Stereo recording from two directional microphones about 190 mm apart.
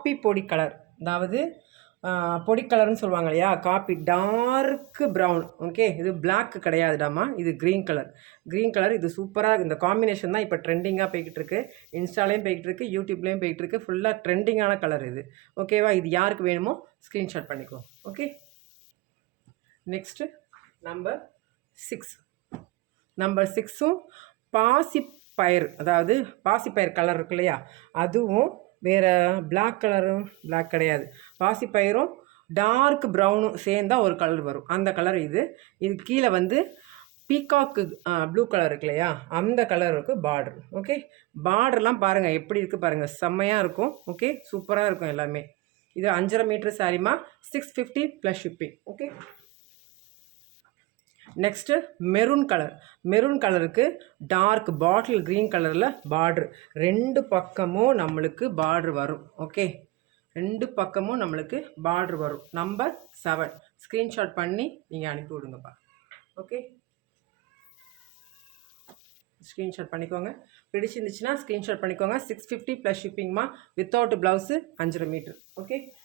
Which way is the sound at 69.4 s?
40° right (ahead or behind).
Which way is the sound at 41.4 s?
40° right (ahead or behind).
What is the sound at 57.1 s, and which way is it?
Speech, 25° right (ahead or behind).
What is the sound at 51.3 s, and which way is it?
Speech, 25° right (ahead or behind).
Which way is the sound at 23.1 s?
40° right (ahead or behind).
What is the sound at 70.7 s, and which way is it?
Speech, 55° right (ahead or behind).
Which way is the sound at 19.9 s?
40° right (ahead or behind).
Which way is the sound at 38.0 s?
40° right (ahead or behind).